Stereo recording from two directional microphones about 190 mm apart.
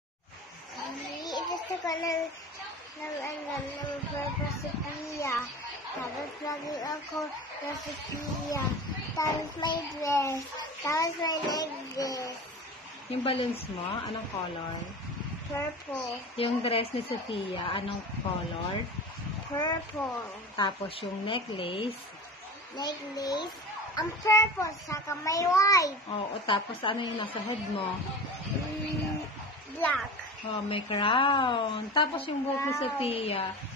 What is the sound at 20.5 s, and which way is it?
A woman's voice, 25° left (ahead or behind).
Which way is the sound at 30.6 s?
30° left (ahead or behind).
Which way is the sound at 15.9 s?
10° left (ahead or behind).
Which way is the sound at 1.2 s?
20° left (ahead or behind).